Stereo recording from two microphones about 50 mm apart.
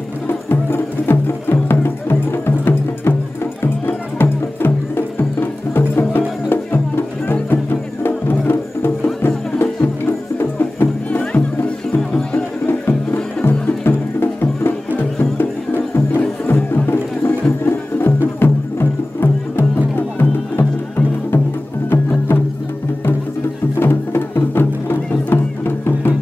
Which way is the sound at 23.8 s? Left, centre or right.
Left.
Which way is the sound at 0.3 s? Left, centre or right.
Left.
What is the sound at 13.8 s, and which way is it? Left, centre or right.
Music, left.